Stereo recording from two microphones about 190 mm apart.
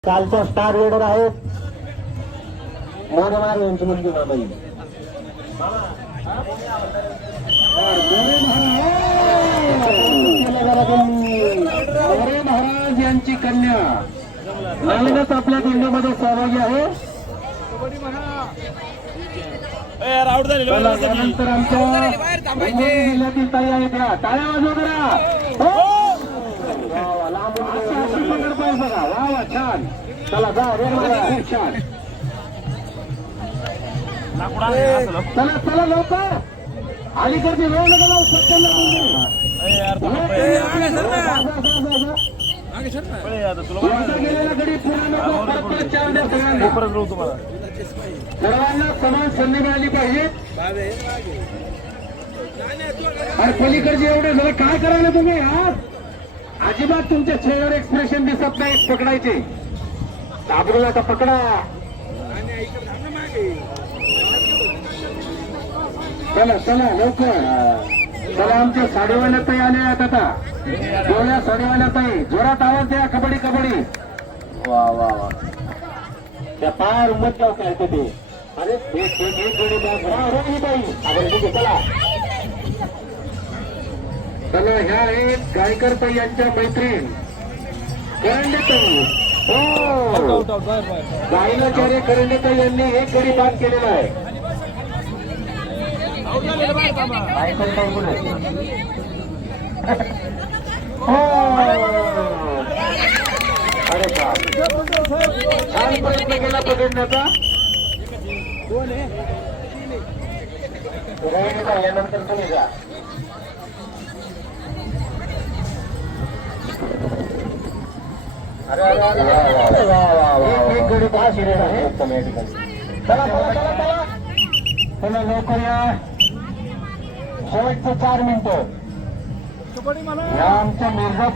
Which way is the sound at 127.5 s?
20° left (ahead or behind).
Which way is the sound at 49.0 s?
50° left (ahead or behind).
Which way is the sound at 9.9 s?
50° left (ahead or behind).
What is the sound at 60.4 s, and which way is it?
A man's voice, 45° left (ahead or behind).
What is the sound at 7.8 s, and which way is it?
Speech, 45° left (ahead or behind).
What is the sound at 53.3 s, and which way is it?
A man's voice, 45° left (ahead or behind).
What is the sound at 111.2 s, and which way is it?
A man's voice, 45° left (ahead or behind).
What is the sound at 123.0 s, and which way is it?
Speech, 20° left (ahead or behind).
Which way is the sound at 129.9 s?
20° left (ahead or behind).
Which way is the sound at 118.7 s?
55° left (ahead or behind).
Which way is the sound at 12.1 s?
40° left (ahead or behind).